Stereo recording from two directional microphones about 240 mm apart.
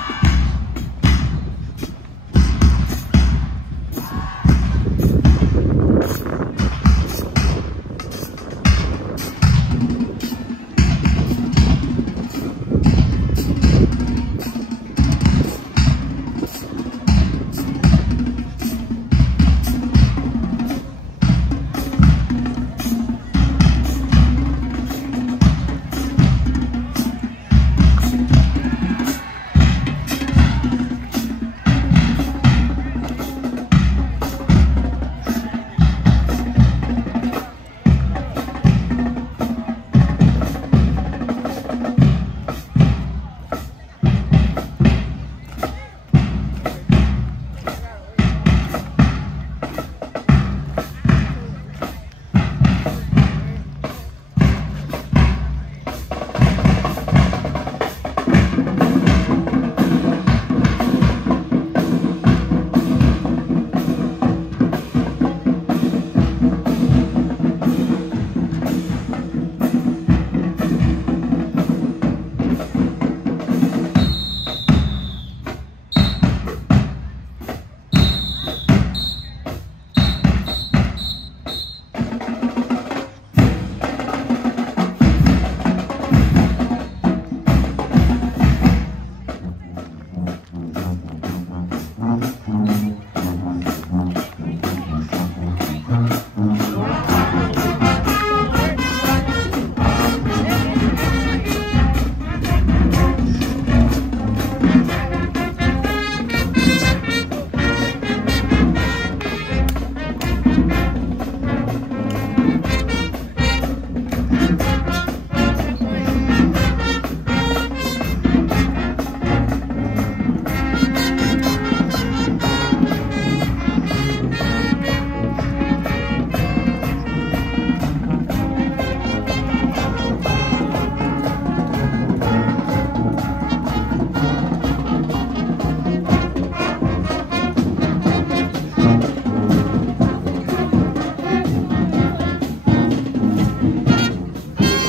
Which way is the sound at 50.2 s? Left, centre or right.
Centre.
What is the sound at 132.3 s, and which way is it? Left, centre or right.
Music, centre.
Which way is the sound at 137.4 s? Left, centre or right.
Centre.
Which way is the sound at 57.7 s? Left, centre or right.
Centre.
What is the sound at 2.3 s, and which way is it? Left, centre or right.
Music, left.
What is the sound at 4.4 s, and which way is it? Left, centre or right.
Music, centre.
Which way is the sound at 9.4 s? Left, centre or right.
Left.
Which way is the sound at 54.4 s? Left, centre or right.
Centre.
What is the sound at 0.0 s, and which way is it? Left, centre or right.
Music, centre.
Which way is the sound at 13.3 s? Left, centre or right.
Left.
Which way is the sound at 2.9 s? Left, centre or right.
Centre.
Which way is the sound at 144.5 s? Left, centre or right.
Right.